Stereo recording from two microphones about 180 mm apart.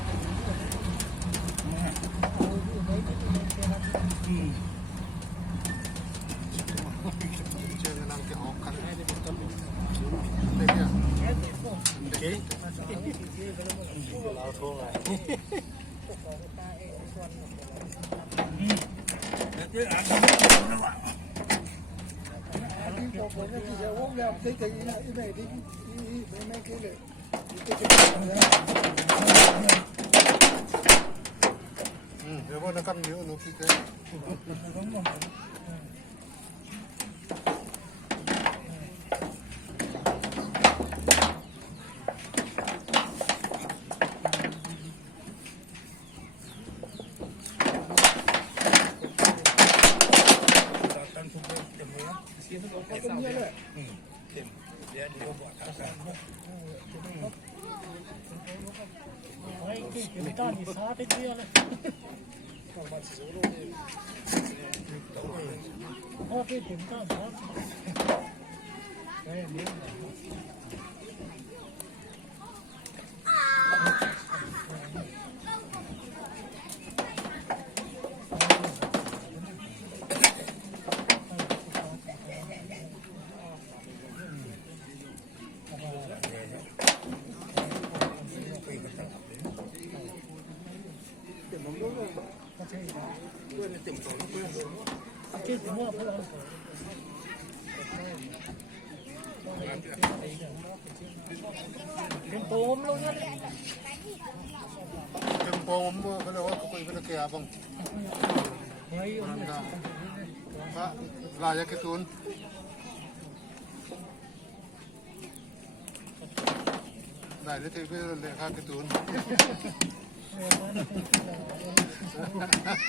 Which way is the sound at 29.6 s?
45° right (ahead or behind).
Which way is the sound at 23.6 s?
55° right (ahead or behind).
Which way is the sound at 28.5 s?
30° right (ahead or behind).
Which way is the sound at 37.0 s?
35° right (ahead or behind).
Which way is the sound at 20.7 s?
55° right (ahead or behind).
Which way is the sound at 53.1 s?
55° right (ahead or behind).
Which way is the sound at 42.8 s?
35° right (ahead or behind).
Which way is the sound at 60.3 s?
45° right (ahead or behind).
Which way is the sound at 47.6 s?
40° right (ahead or behind).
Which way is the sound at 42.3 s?
50° right (ahead or behind).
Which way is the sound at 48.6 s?
55° right (ahead or behind).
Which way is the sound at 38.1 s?
45° right (ahead or behind).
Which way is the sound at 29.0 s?
30° right (ahead or behind).